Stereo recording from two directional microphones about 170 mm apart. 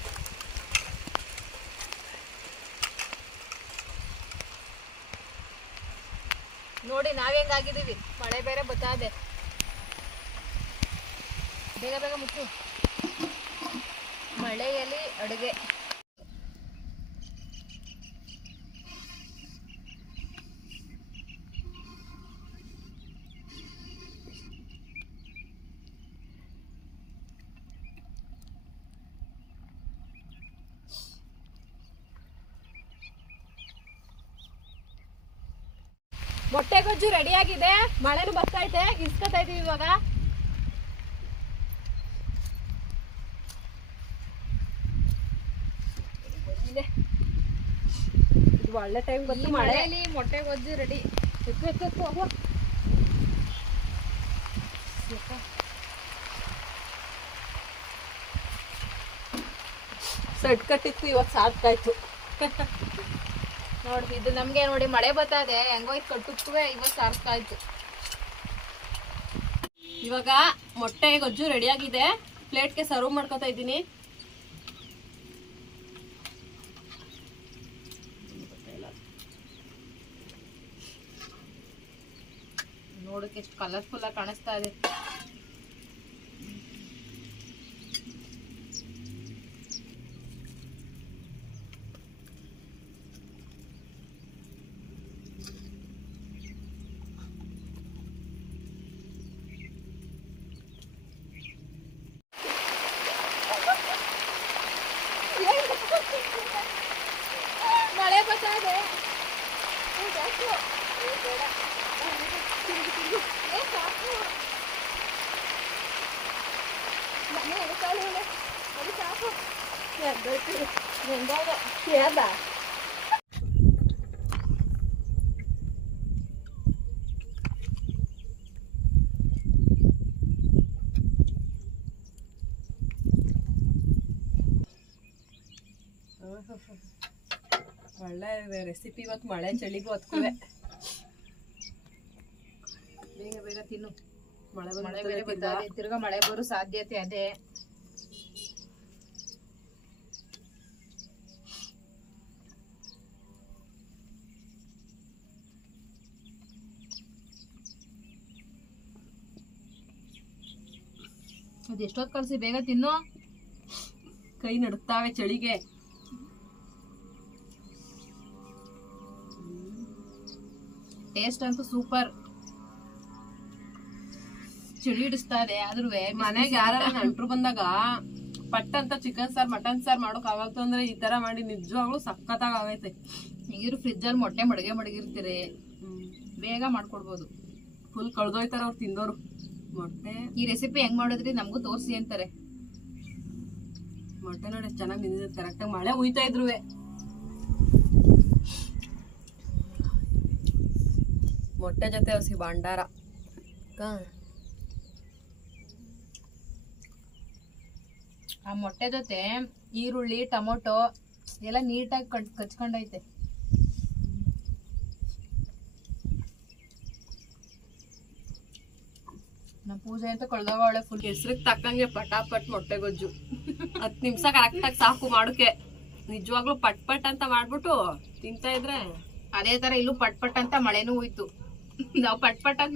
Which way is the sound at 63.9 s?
5° right (ahead or behind).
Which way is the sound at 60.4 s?
10° left (ahead or behind).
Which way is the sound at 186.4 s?
5° right (ahead or behind).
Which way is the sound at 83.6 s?
15° right (ahead or behind).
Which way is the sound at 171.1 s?
15° right (ahead or behind).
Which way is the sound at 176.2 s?
10° left (ahead or behind).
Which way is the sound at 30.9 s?
15° right (ahead or behind).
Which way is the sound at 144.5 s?
5° right (ahead or behind).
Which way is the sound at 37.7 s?
20° right (ahead or behind).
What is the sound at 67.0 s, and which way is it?
Speech, 25° right (ahead or behind).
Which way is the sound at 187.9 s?
10° left (ahead or behind).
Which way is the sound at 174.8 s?
10° right (ahead or behind).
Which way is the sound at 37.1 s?
45° right (ahead or behind).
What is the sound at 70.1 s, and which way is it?
A woman's voice, 5° right (ahead or behind).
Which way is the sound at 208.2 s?
10° right (ahead or behind).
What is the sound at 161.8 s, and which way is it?
Speech, 10° right (ahead or behind).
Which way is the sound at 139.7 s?
5° left (ahead or behind).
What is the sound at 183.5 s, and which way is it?
Speech, 10° right (ahead or behind).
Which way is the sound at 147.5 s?
45° right (ahead or behind).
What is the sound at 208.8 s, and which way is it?
A woman's voice, 10° right (ahead or behind).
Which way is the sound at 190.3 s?
10° right (ahead or behind).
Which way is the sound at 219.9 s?
15° right (ahead or behind).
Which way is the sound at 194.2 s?
10° left (ahead or behind).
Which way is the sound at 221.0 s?
10° left (ahead or behind).